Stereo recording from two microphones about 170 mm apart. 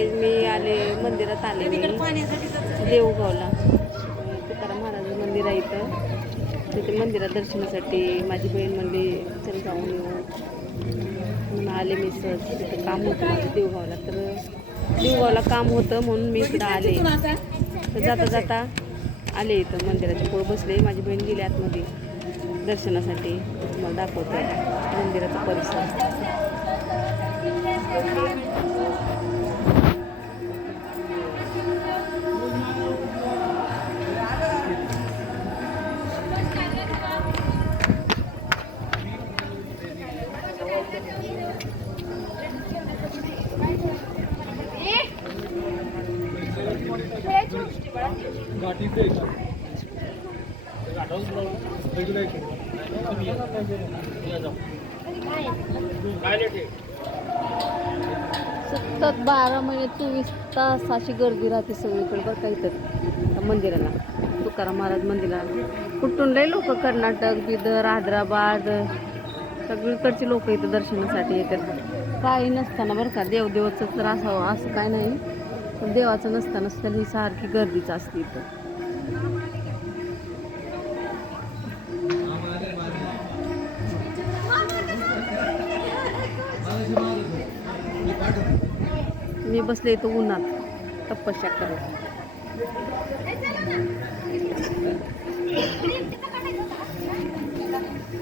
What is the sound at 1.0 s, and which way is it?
Speech, 10° right (ahead or behind).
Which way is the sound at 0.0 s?
10° right (ahead or behind).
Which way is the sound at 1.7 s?
60° right (ahead or behind).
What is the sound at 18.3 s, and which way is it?
Speech, 10° right (ahead or behind).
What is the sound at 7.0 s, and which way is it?
Speech, 10° right (ahead or behind).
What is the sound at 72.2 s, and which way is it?
A woman's voice, 5° left (ahead or behind).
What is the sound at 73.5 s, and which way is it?
A woman's voice, 15° right (ahead or behind).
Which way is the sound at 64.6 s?
5° right (ahead or behind).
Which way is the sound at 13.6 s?
10° right (ahead or behind).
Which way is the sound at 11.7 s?
10° right (ahead or behind).